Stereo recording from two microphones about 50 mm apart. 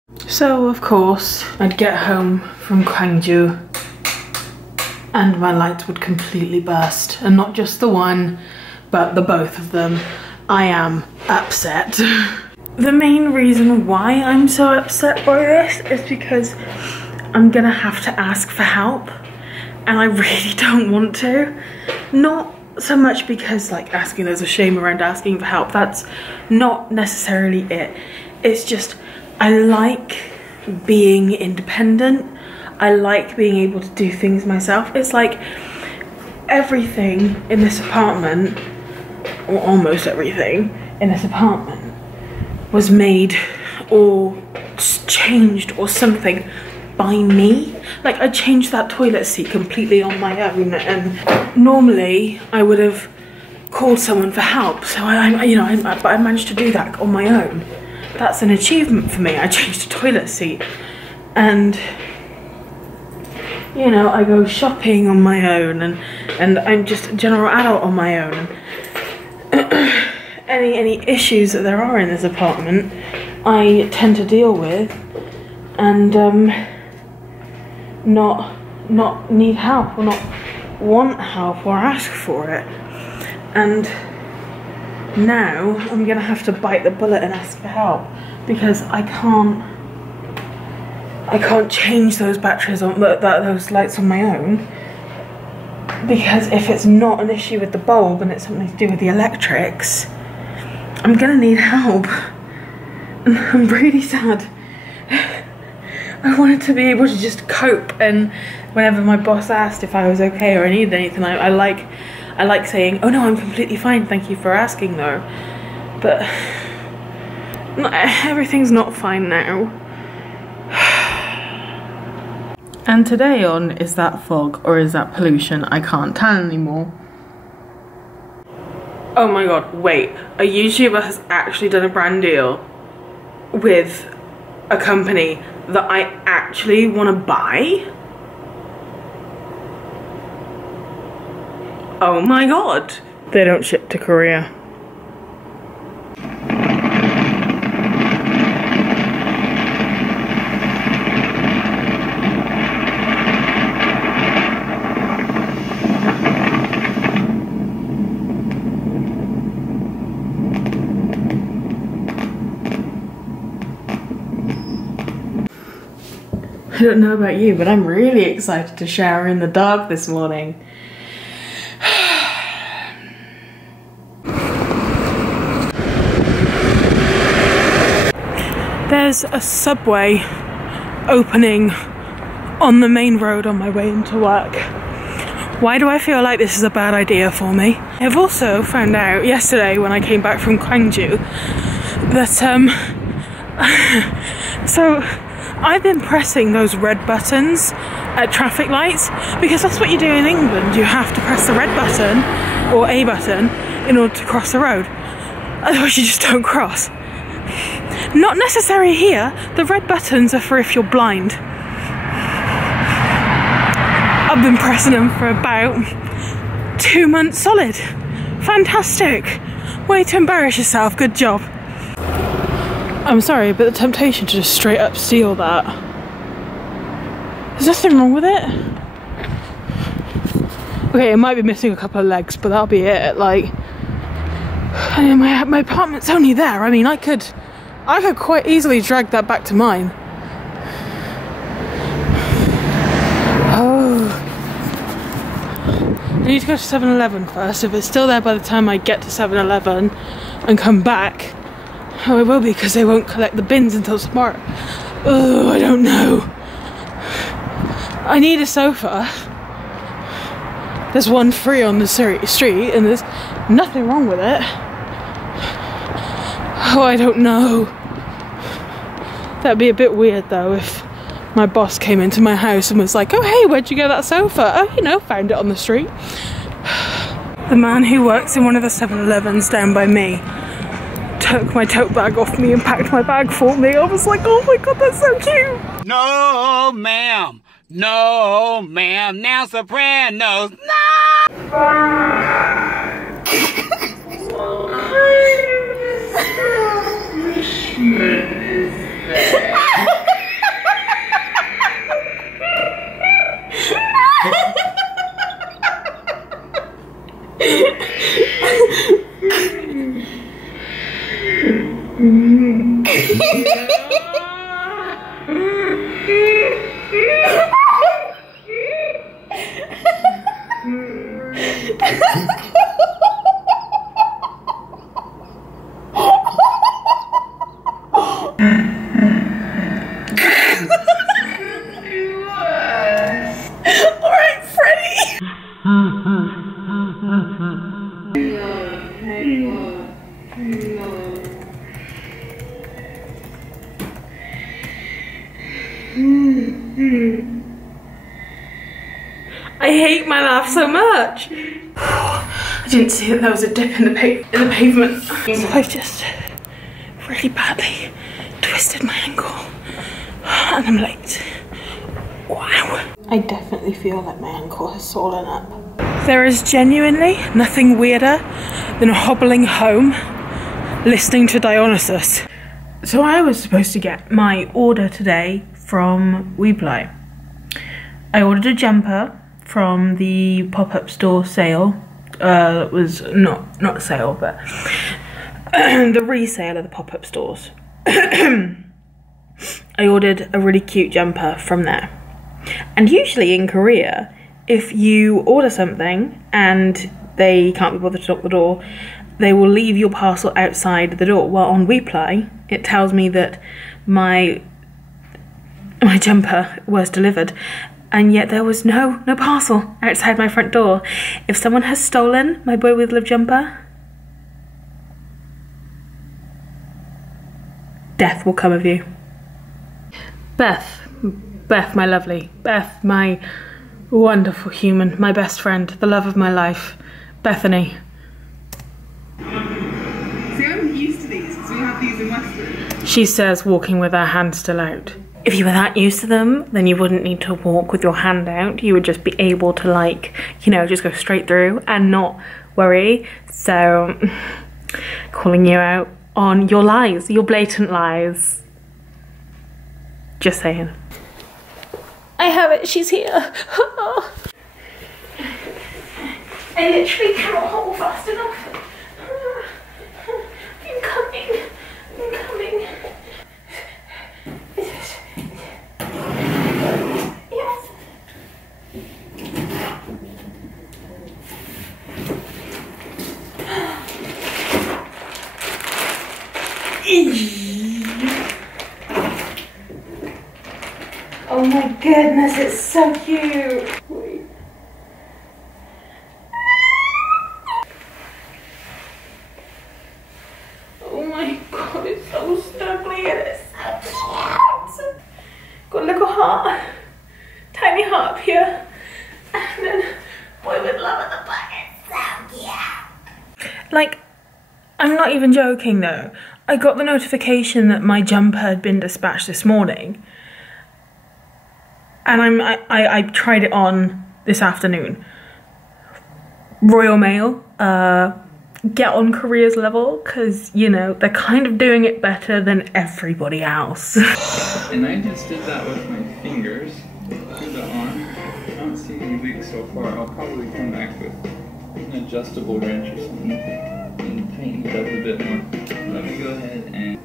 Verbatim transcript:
So of course I'd get home from Gwangju and my lights would completely burst, and not just the one but the both of them. I am upset. The main reason why I'm so upset by this is because I'm gonna have to ask for help, and I really don't want to. Not so much because like asking, there's a shame around asking for help, that's not necessarily it. It's just I like being independent. I like being able to do things myself. It's like everything in this apartment, or almost everything in this apartment, was made or changed or something by me. Like I changed that toilet seat completely on my own, and normally I would have called someone for help. So I, I you know, I, but I managed to do that on my own. That's an achievement for me. I changed a toilet seat, and you know, I go shopping on my own, and and I'm just a general adult on my own. any any issues that there are in this apartment, I tend to deal with, and um, not not need help or not want help or ask for it. And now I'm gonna have to bite the bullet and ask for help, because I can't I can't change those batteries on that those lights on my own, because if it's not an issue with the bulb and it's something to do with the electrics, I'm gonna need help. And I'm really sad. I wanted to be able to just cope, and whenever my boss asked if I was okay or I needed anything, I, I like I like saying, oh no, I'm completely fine, thank you for asking though. But everything's not fine now. And today on Is That Fog or Is That Pollution? I can't tell anymore. Oh my god, wait. A YouTuber has actually done a brand deal with a company that I actually want to buy? Oh my god. They don't ship to Korea. I don't know about you, but I'm really excited to shower in the dark this morning. There's a Subway opening on the main road on my way into work. Why do I feel like this is a bad idea for me? I've also found out yesterday when I came back from Gwangju that um so I've been pressing those red buttons at traffic lights, because that's what you do in England. You have to press the red button or a button in order to cross the road, otherwise you just don't cross. Not necessary here. The red buttons are for if you're blind. I've been pressing them for about two months solid. Fantastic. Way to embarrass yourself, good job. I'm sorry, but the temptation to just straight up steal that. There's nothing wrong with it. Okay, it might be missing a couple of legs, but that'll be it. Like, I mean, my my apartment's only there. I mean, I could, I could quite easily drag that back to mine. Oh, I need to go to seven eleven first. If it's still there by the time I get to seven eleven and come back. Oh, it will be, because they won't collect the bins until tomorrow. Oh, I don't know. I need a sofa. There's one free on the street and there's nothing wrong with it. Oh, I don't know. That'd be a bit weird though if my boss came into my house and was like, oh hey, where'd you get that sofa? Oh, you know, found it on the street. The man who works in one of the seven elevens down by me took my tote bag off me and packed my bag for me. I was like, oh my god, that's so cute. No ma'am, no ma'am, now Sopranos, no! Alright, Freddy! I hate my laugh so much. I didn't see that there was a dip in the, pa in the pavement. So I've just really badly twisted my ankle and I'm late. Wow. I definitely feel like my ankle has swollen up. There is genuinely nothing weirder than hobbling home listening to Dionysus. So I was supposed to get my order today from Weebly. I ordered a jumper from the pop-up store sale. Uh, it was not not a sale, but the resale of the pop-up stores. I ordered a really cute jumper from there. And usually in Korea, if you order something and they can't be bothered to knock the door, they will leave your parcel outside the door. Well, on Weebly, it tells me that my my jumper was delivered, and yet there was no no parcel outside my front door. If someone has stolen my Boy With Love jumper, death will come of you. Beth, Beth, my lovely, Beth, my wonderful human, my best friend, the love of my life, Bethany. See, I'm used to these because we have these in Western. She says, walking with her hand still out. If you were that used to them, then you wouldn't need to walk with your hand out. You would just be able to, like, you know, just go straight through and not worry. So, calling you out on your lies, your blatant lies. Just saying. I have it, she's here. I literally cannot hold fast enough. I'm coming, I'm coming. Yes. Oh my goodness, it's so cute. Wait. Oh my god, it's so snuggly and it's so cute. Got a little heart, tiny heart up here, and then Boy With Love at the back. It's so cute. Like, I'm not even joking though. I got the notification that my jumper had been dispatched this morning. And I'm, I, I, I tried it on this afternoon. Royal Mail, uh, get on Korea's level, because, you know, they're kind of doing it better than everybody else. And I just did that with my fingers, through the arm. I don't see any leaks so far. I'll probably come back with an adjustable wrench or something and tighten it up a bit more. Let me go ahead and...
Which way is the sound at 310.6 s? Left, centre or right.
Left.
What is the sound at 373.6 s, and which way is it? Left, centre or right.
Speech, centre.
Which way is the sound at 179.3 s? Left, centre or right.
Centre.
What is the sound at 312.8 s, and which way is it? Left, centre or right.
Music, right.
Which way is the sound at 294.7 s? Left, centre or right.
Left.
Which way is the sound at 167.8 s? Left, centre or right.
Centre.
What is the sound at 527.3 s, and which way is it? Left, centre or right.
Music, centre.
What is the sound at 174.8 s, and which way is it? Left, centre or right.
Vehicle, centre.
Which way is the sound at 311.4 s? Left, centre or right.
Centre.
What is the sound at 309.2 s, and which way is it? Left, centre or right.
Chuckle, right.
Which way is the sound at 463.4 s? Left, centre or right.
Centre.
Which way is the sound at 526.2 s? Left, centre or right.
Centre.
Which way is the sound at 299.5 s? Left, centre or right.
Right.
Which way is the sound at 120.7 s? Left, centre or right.
Centre.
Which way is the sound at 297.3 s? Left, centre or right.
Left.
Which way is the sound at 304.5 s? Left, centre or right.
Right.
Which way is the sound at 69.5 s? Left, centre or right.
Centre.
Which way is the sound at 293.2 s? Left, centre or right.
Right.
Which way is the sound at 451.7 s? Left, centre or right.
Left.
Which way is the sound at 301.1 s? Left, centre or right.
Right.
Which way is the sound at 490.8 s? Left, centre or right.
Centre.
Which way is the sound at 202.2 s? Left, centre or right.
Left.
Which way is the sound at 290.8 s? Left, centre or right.
Centre.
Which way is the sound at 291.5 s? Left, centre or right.
Left.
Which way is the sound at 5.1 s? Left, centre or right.
Centre.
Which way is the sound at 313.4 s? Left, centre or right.
Right.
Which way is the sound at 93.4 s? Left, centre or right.
Centre.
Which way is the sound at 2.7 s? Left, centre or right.
Centre.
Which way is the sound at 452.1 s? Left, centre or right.
Centre.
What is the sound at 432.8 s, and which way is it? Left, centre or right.
Speech, centre.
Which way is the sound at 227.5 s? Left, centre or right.
Centre.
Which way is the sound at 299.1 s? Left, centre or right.
Right.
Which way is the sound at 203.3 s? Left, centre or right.
Left.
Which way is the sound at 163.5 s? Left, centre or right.
Centre.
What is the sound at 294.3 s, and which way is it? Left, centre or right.
Child singing, centre.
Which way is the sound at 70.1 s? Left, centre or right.
Centre.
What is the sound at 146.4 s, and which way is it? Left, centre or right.
Vehicle, centre.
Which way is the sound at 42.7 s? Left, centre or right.
Centre.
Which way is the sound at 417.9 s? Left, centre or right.
Centre.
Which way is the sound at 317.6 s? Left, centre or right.
Right.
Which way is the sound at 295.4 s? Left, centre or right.
Centre.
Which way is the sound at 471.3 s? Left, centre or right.
Centre.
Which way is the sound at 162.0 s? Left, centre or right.
Centre.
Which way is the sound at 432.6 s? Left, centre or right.
Centre.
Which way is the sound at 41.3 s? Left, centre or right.
Right.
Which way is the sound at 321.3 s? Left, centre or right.
Right.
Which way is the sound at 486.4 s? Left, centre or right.
Centre.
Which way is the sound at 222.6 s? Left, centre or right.
Centre.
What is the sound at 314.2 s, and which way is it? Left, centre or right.
Music, left.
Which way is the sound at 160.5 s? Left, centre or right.
Centre.